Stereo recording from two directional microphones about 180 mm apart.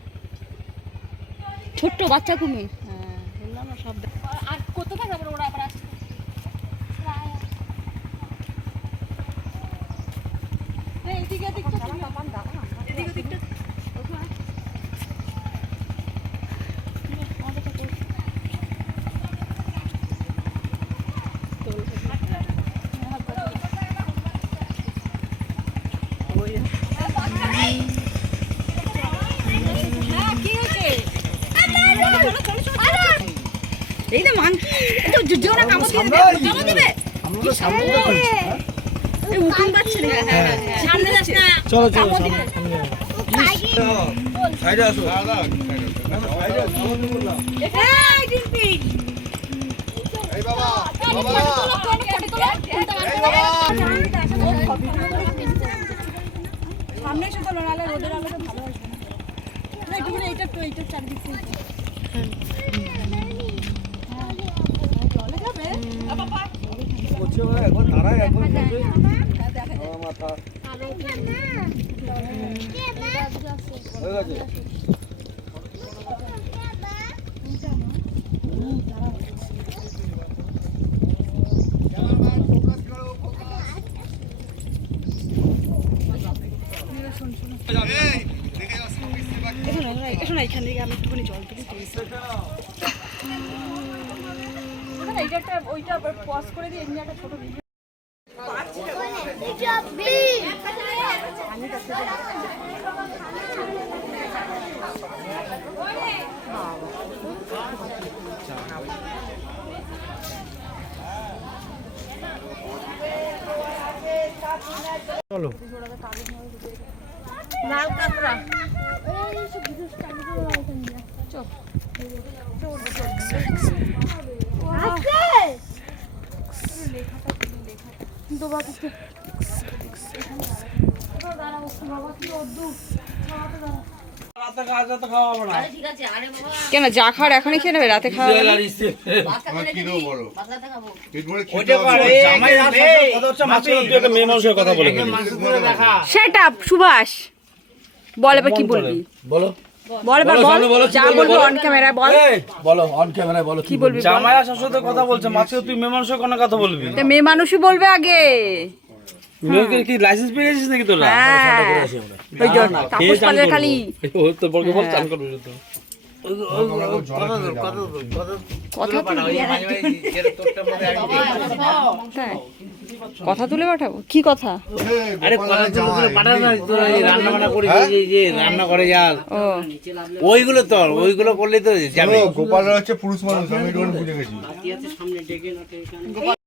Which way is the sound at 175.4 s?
25° left (ahead or behind).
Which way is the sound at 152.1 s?
50° right (ahead or behind).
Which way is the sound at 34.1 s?
70° right (ahead or behind).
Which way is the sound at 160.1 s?
60° right (ahead or behind).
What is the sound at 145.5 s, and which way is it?
A man's voice, 30° right (ahead or behind).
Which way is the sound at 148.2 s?
Centre (ahead or behind).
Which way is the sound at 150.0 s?
25° right (ahead or behind).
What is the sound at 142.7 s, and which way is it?
A man's voice, 40° right (ahead or behind).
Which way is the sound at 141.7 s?
55° right (ahead or behind).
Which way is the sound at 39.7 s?
70° right (ahead or behind).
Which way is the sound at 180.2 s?
45° left (ahead or behind).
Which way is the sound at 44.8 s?
30° left (ahead or behind).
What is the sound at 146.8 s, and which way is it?
Speech, 5° left (ahead or behind).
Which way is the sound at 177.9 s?
30° left (ahead or behind).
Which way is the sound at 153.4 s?
10° right (ahead or behind).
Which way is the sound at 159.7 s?
40° right (ahead or behind).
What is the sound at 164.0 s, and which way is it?
Speech, 60° right (ahead or behind).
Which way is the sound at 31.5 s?
20° left (ahead or behind).